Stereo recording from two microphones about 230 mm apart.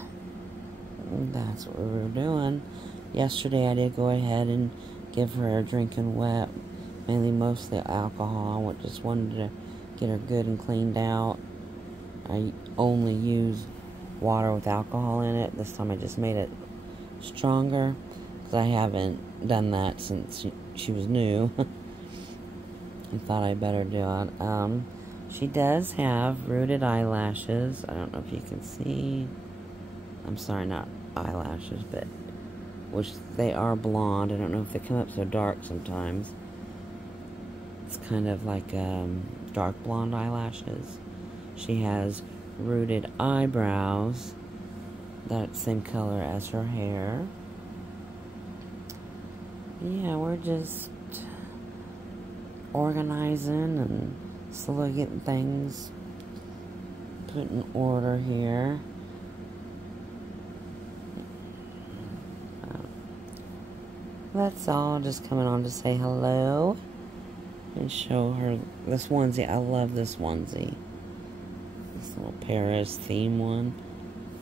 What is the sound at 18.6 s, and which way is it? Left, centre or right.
Speech, right.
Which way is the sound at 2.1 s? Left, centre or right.
Centre.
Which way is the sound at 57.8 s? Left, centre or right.
Right.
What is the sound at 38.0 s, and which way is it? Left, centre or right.
Speech, centre.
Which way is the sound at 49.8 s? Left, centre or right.
Centre.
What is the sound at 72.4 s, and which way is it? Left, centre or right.
Speech, right.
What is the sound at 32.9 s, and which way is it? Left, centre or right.
Speech, centre.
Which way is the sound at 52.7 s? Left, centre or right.
Centre.